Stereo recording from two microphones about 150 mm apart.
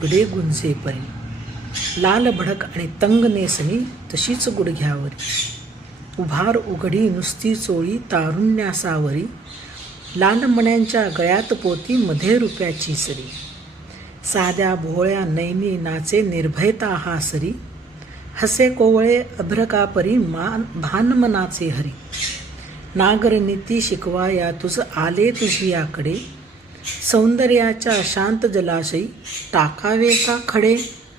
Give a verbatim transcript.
गडे गुंजे परी, लाल भडक आणि तंग नेसणी तशीच गुडघ्यावरी, उभार उघडी नुसती चोळी तारुण्यासावरी, लाल मण्यांच्या गळ्यात पोती मध्ये रुपयाची सरी, साध्या भोळ्या नैनी नाचे निर्भयता हा सरी, हसे कोवळे अभ्रकापरी मान भान मनाचे हरी, नागर नीती शिकवा या तुझ आले तुझी याकडे, सौंदर्याच्या शांत जलाशयी टाकावे का खडे.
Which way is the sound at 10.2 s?
15° right (ahead or behind).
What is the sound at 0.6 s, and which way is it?
Speech, 5° right (ahead or behind).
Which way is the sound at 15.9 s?
15° right (ahead or behind).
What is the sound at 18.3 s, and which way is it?
A woman's voice, 15° right (ahead or behind).